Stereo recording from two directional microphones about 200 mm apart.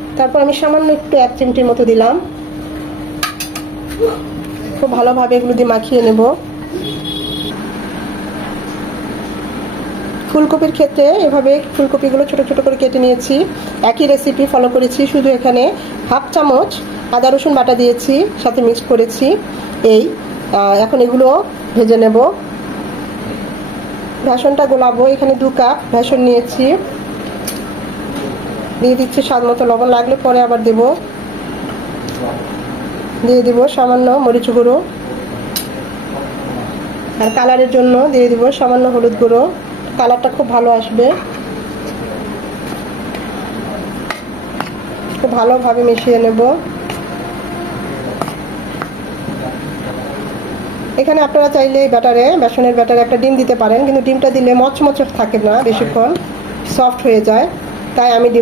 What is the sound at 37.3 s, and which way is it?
A woman's voice, 40° right (ahead or behind).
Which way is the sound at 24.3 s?
30° right (ahead or behind).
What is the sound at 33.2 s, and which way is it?
A woman's voice, 25° right (ahead or behind).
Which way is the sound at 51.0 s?
35° right (ahead or behind).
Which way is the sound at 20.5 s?
30° right (ahead or behind).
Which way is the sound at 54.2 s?
35° right (ahead or behind).